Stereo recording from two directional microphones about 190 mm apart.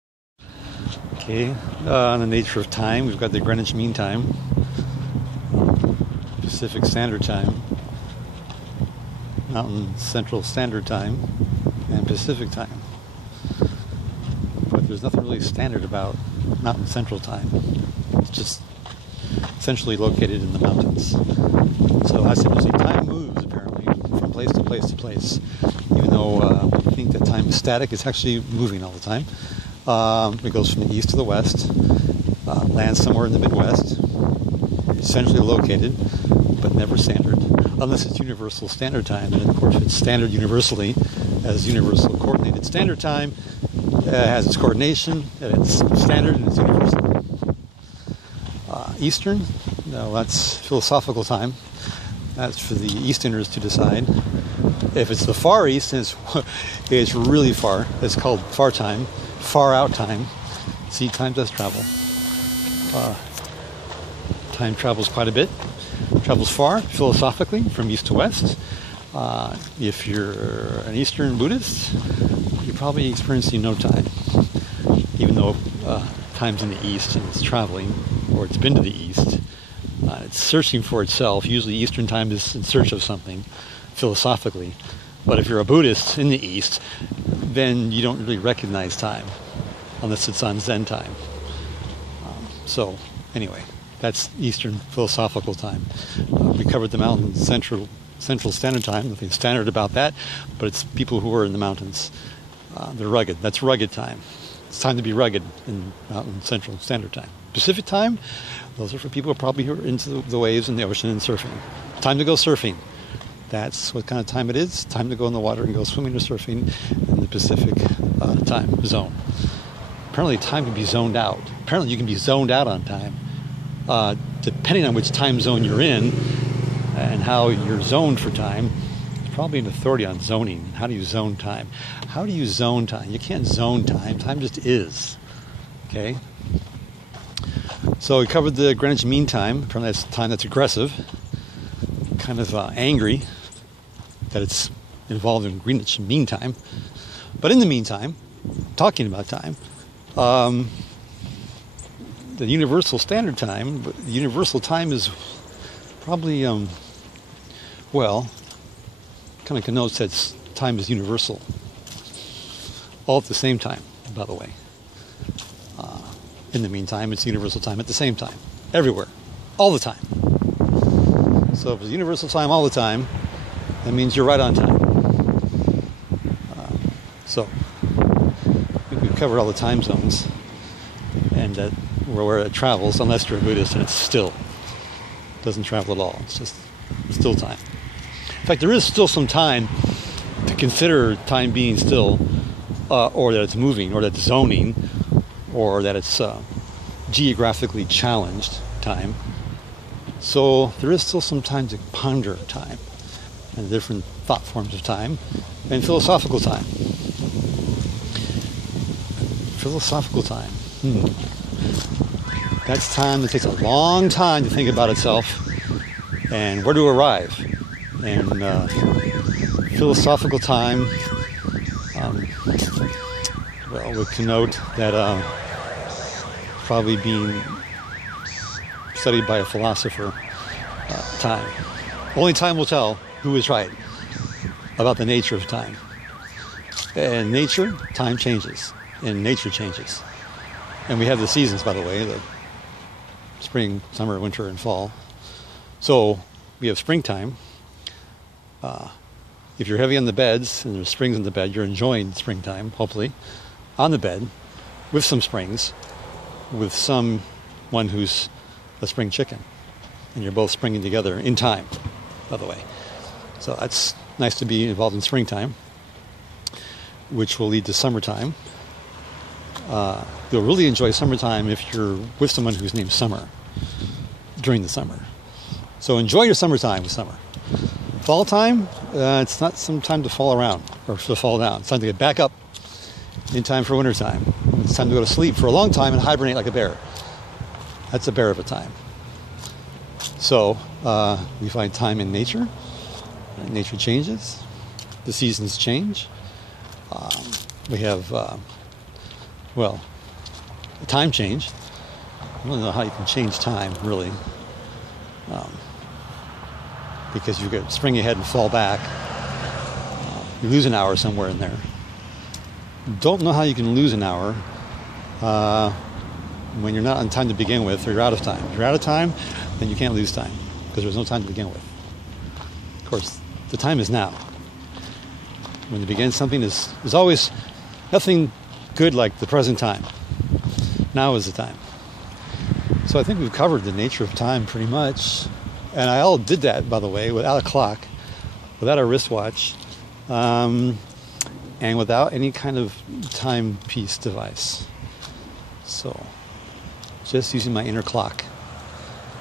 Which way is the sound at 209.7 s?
15° left (ahead or behind).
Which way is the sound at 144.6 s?
15° left (ahead or behind).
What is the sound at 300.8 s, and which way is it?
Speech, 15° left (ahead or behind).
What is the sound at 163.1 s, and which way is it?
Speech, 15° left (ahead or behind).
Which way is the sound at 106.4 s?
10° left (ahead or behind).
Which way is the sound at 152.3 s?
10° left (ahead or behind).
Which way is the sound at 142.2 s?
15° left (ahead or behind).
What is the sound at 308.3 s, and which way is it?
Vehicle, 15° left (ahead or behind).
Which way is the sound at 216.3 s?
5° left (ahead or behind).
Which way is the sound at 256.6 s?
15° left (ahead or behind).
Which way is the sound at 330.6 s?
15° left (ahead or behind).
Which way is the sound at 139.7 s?
15° left (ahead or behind).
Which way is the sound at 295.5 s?
20° left (ahead or behind).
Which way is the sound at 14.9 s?
15° left (ahead or behind).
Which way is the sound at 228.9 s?
15° left (ahead or behind).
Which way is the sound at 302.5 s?
15° left (ahead or behind).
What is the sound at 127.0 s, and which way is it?
Speech, 10° left (ahead or behind).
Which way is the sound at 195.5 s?
10° left (ahead or behind).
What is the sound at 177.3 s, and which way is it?
Speech, 15° left (ahead or behind).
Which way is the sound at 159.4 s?
15° left (ahead or behind).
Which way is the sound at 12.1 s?
10° left (ahead or behind).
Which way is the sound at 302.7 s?
15° left (ahead or behind).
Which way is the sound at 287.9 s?
15° left (ahead or behind).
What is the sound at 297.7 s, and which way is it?
Speech, 15° left (ahead or behind).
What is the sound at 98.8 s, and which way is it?
Speech, 10° left (ahead or behind).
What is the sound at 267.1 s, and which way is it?
Speech, 15° left (ahead or behind).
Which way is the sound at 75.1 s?
10° left (ahead or behind).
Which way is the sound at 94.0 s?
10° left (ahead or behind).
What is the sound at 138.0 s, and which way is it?
Speech, 15° left (ahead or behind).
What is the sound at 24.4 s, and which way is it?
Speech, 15° left (ahead or behind).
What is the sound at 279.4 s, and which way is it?
Speech, 15° left (ahead or behind).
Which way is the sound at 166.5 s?
10° left (ahead or behind).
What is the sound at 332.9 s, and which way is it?
Speech, 15° left (ahead or behind).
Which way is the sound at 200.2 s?
15° left (ahead or behind).